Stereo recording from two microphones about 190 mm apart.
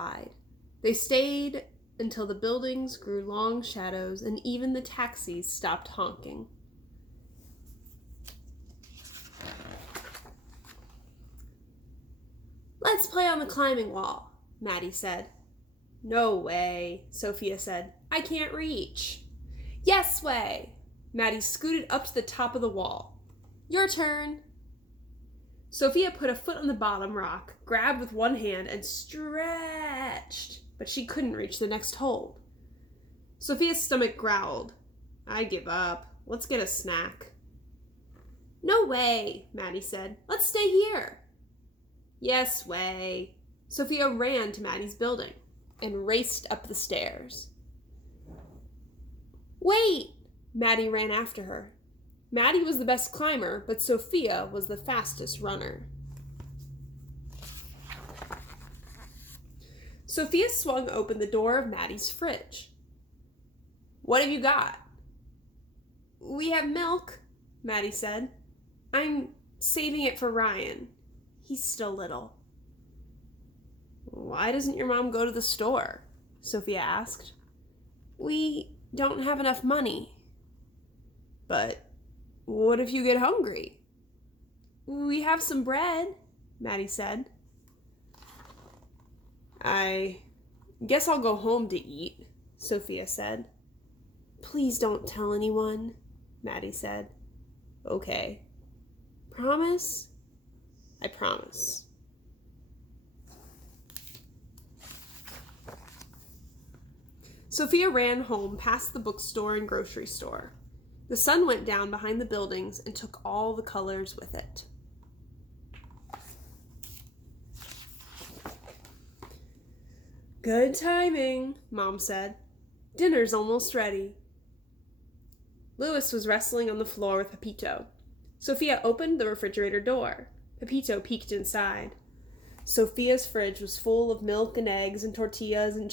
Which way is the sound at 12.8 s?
25° left (ahead or behind).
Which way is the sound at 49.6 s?
25° left (ahead or behind).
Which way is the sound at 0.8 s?
25° left (ahead or behind).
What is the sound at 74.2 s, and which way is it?
Speech, 25° left (ahead or behind).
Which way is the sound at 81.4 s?
25° left (ahead or behind).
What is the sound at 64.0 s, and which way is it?
A woman's voice, 25° left (ahead or behind).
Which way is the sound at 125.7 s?
25° left (ahead or behind).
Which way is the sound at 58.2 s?
10° left (ahead or behind).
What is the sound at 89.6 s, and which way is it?
Speech, 30° left (ahead or behind).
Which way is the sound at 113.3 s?
30° left (ahead or behind).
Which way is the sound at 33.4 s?
20° left (ahead or behind).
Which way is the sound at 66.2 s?
25° left (ahead or behind).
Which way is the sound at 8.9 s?
15° right (ahead or behind).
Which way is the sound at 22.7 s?
30° left (ahead or behind).